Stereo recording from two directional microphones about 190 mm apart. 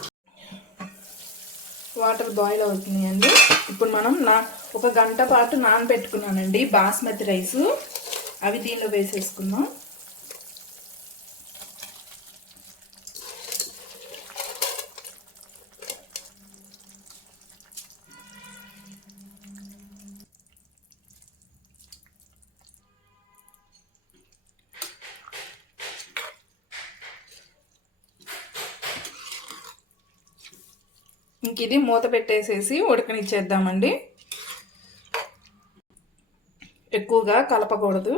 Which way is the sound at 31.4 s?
45° left (ahead or behind).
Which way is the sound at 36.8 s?
30° left (ahead or behind).